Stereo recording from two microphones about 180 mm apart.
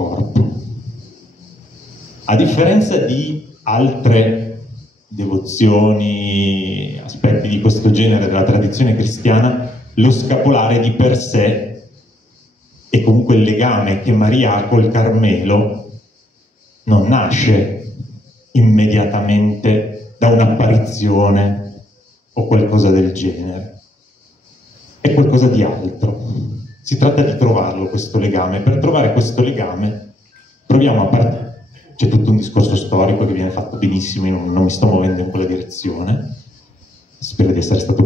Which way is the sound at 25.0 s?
40° left (ahead or behind).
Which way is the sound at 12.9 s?
40° left (ahead or behind).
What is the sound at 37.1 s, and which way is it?
Speech, 40° left (ahead or behind).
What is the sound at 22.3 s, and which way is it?
Speech, 40° left (ahead or behind).